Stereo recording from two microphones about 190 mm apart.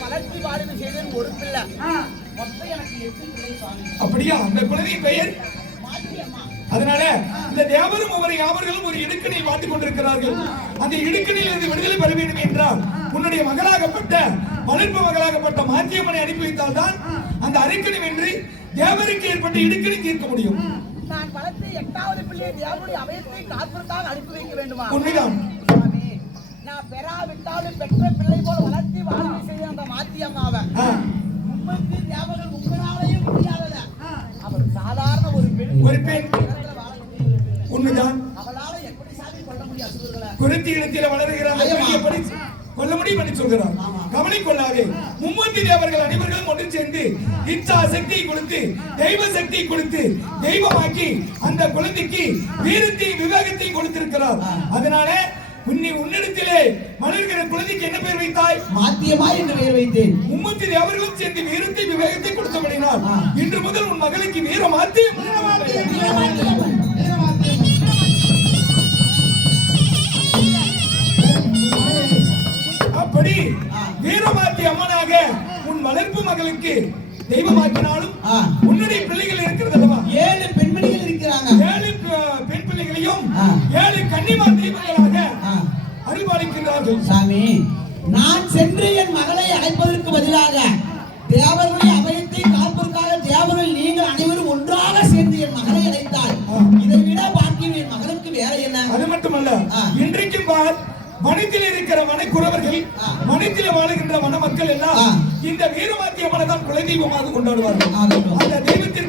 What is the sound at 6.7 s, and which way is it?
Speech, 40° left (ahead or behind).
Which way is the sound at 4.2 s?
40° left (ahead or behind).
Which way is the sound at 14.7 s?
40° left (ahead or behind).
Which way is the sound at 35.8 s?
40° left (ahead or behind).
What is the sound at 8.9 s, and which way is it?
A man's voice, 40° left (ahead or behind).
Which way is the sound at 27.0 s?
15° right (ahead or behind).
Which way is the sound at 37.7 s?
45° left (ahead or behind).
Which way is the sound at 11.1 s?
40° left (ahead or behind).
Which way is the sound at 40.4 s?
40° left (ahead or behind).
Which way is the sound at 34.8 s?
10° right (ahead or behind).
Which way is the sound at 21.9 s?
15° right (ahead or behind).